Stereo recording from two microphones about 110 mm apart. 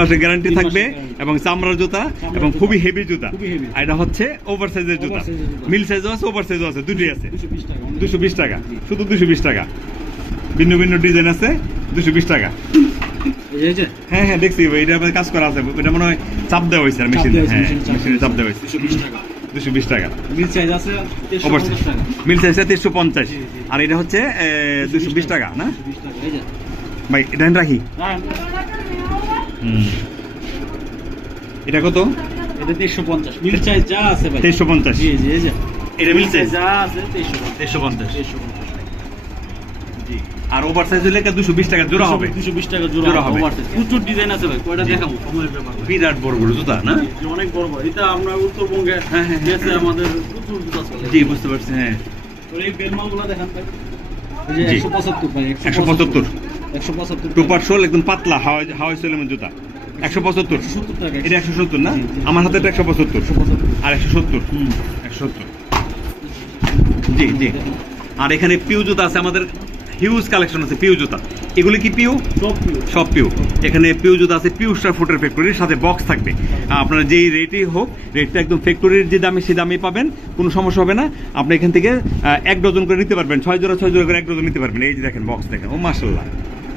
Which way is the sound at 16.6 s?
5° right (ahead or behind).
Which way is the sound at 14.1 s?
15° right (ahead or behind).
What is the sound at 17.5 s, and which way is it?
A man's voice, 20° right (ahead or behind).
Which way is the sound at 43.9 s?
60° left (ahead or behind).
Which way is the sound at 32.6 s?
50° left (ahead or behind).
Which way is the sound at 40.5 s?
30° right (ahead or behind).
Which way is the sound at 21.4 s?
Centre (ahead or behind).